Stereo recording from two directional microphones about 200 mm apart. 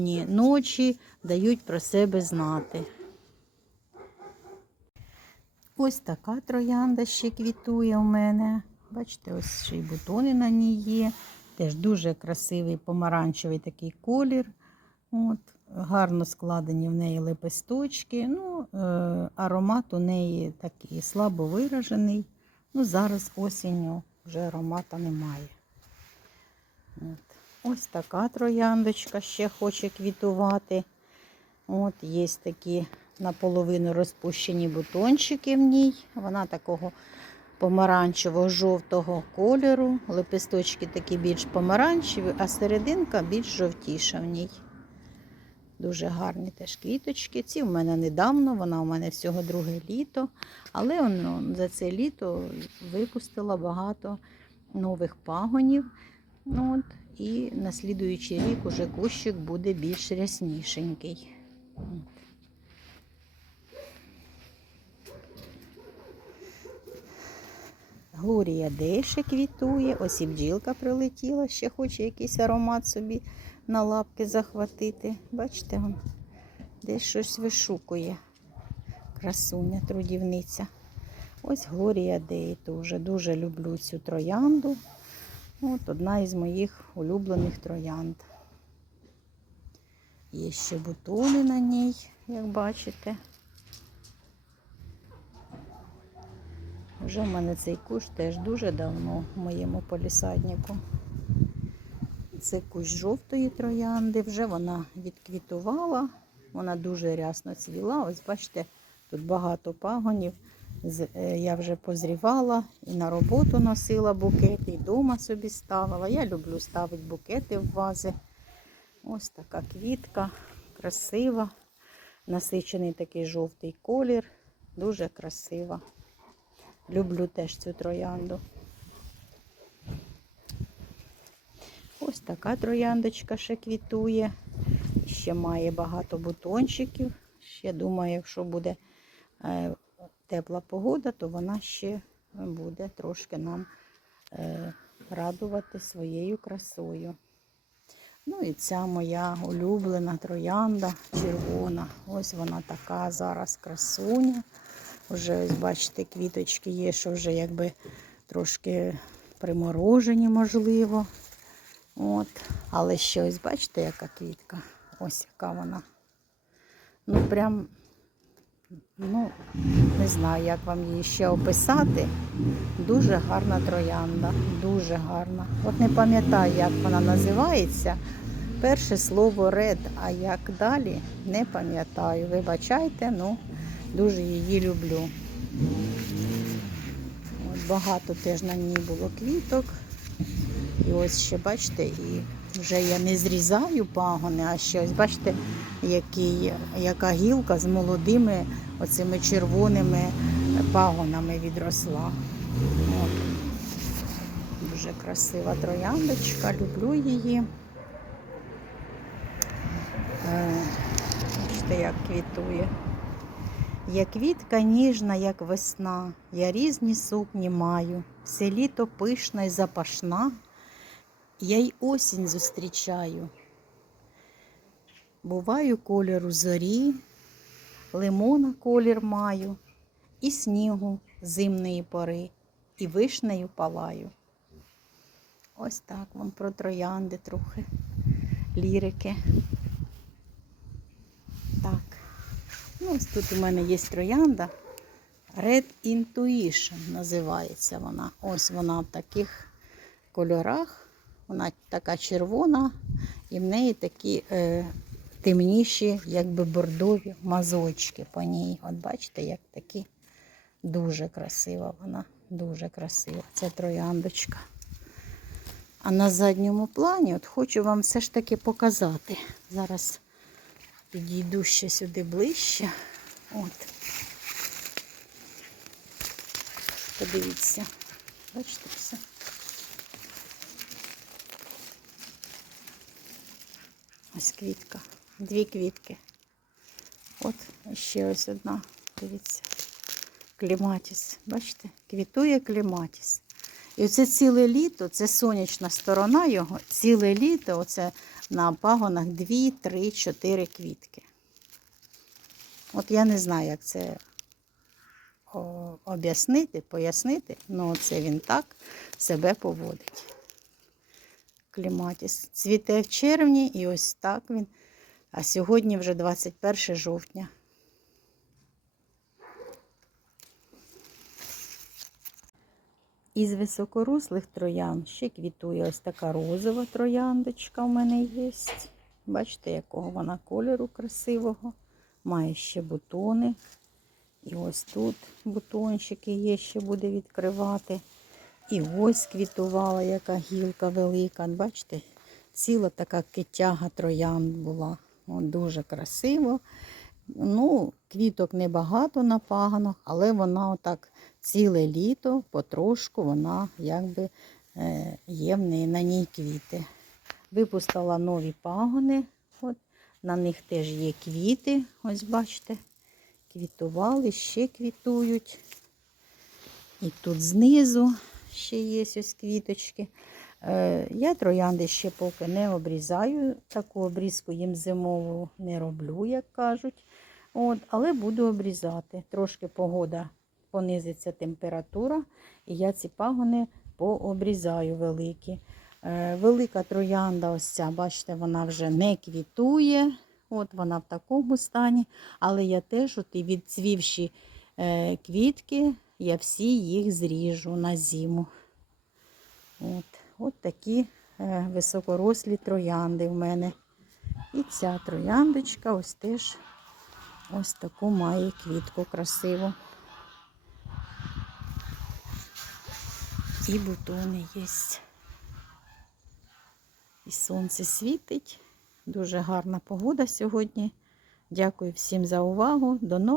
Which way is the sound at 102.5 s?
15° right (ahead or behind).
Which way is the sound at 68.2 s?
15° right (ahead or behind).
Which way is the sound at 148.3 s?
20° right (ahead or behind).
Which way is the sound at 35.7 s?
25° left (ahead or behind).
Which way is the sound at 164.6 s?
10° right (ahead or behind).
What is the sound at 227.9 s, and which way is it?
A woman's voice, 5° right (ahead or behind).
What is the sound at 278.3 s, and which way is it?
Speech, 25° right (ahead or behind).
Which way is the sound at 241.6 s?
15° right (ahead or behind).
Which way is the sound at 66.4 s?
15° right (ahead or behind).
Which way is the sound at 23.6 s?
10° right (ahead or behind).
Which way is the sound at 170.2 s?
10° right (ahead or behind).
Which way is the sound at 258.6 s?
15° right (ahead or behind).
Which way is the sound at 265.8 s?
20° right (ahead or behind).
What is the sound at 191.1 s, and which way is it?
Speech, 15° right (ahead or behind).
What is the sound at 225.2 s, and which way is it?
Speech, 20° right (ahead or behind).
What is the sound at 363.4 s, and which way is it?
Speech, 15° right (ahead or behind).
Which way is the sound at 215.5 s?
10° left (ahead or behind).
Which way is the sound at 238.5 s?
5° right (ahead or behind).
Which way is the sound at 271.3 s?
25° right (ahead or behind).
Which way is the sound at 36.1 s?
Centre (ahead or behind).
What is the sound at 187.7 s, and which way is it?
Speech, 15° right (ahead or behind).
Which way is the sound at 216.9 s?
10° left (ahead or behind).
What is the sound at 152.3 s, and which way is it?
Speech, 15° right (ahead or behind).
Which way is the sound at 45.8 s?
Centre (ahead or behind).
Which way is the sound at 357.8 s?
10° right (ahead or behind).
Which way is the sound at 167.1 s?
5° right (ahead or behind).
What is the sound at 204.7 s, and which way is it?
Speech, 10° right (ahead or behind).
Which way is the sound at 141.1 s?
5° right (ahead or behind).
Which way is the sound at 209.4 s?
10° right (ahead or behind).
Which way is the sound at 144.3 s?
5° right (ahead or behind).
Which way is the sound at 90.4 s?
15° right (ahead or behind).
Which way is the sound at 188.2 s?
20° right (ahead or behind).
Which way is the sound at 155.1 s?
15° right (ahead or behind).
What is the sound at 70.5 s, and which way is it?
A woman's voice, 10° right (ahead or behind).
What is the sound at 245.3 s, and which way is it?
Speech, 30° right (ahead or behind).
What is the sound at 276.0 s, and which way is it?
Crumpling, 55° right (ahead or behind).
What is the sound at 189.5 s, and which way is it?
Speech, 15° right (ahead or behind).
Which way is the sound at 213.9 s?
10° right (ahead or behind).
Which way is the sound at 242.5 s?
60° right (ahead or behind).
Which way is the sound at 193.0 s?
25° right (ahead or behind).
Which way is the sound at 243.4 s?
25° right (ahead or behind).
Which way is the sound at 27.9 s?
5° right (ahead or behind).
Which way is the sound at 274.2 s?
50° right (ahead or behind).